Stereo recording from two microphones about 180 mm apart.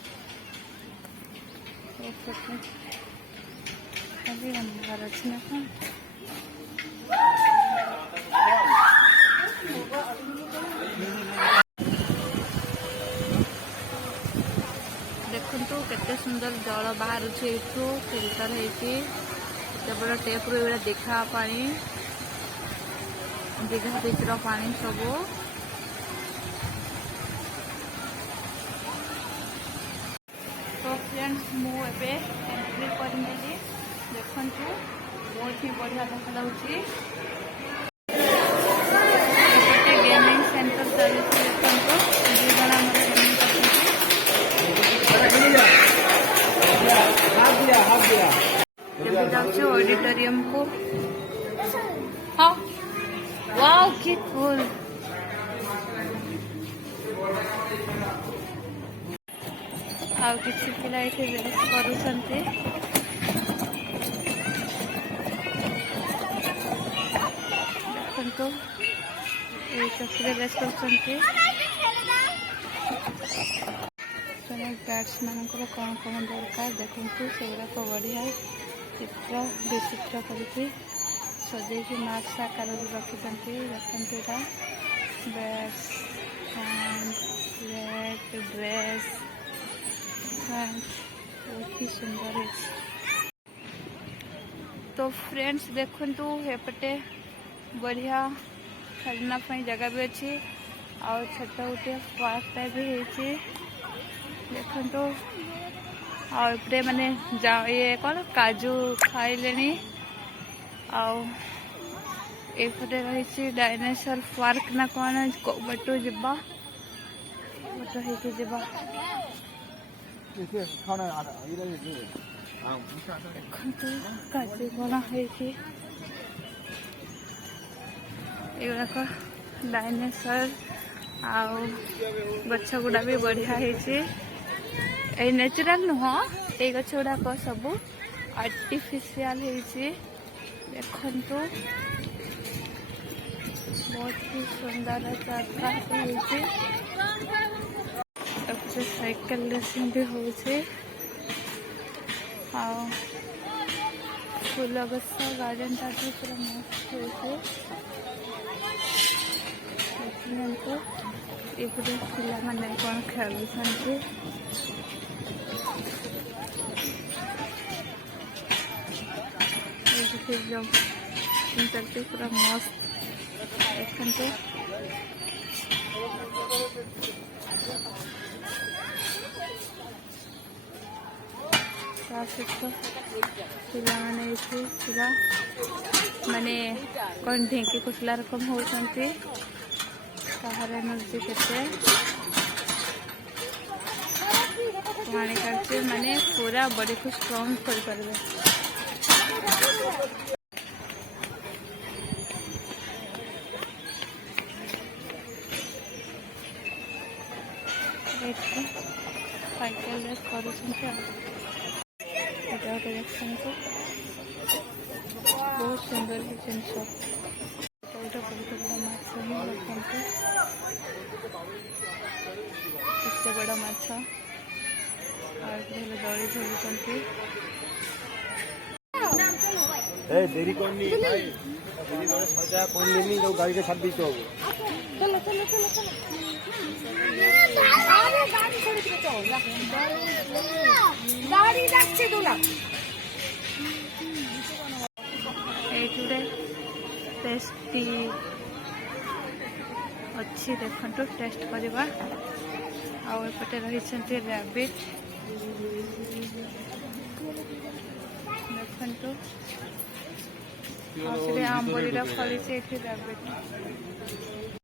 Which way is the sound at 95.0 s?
Centre (ahead or behind).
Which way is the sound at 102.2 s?
5° right (ahead or behind).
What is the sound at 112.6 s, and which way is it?
Speech, centre (ahead or behind).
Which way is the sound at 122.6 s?
65° right (ahead or behind).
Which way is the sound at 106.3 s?
10° right (ahead or behind).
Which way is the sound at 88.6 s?
10° right (ahead or behind).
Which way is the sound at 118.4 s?
Centre (ahead or behind).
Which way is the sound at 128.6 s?
Centre (ahead or behind).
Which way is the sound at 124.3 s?
10° right (ahead or behind).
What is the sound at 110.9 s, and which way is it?
Speech, 15° right (ahead or behind).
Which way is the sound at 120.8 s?
Centre (ahead or behind).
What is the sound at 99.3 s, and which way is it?
Speech, centre (ahead or behind).